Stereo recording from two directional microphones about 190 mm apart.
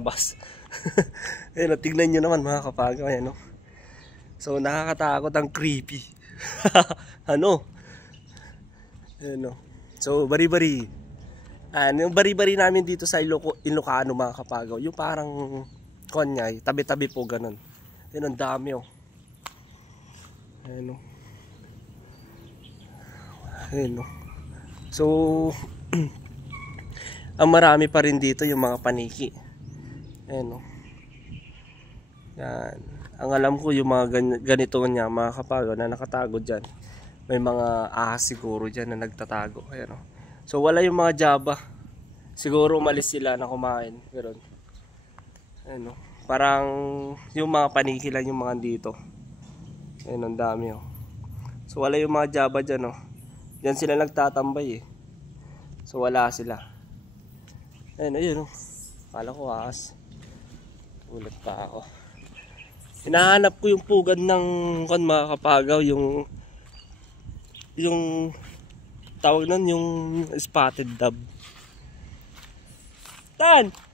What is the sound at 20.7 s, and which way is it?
Speech, 45° left (ahead or behind).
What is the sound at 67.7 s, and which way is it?
A man's voice, 45° left (ahead or behind).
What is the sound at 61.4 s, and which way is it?
Speech, 25° left (ahead or behind).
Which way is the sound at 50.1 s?
10° left (ahead or behind).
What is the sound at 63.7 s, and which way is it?
A man's voice, 40° left (ahead or behind).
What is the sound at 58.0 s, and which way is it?
A man's voice, 35° left (ahead or behind).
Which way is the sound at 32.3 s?
Centre (ahead or behind).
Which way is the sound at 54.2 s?
20° left (ahead or behind).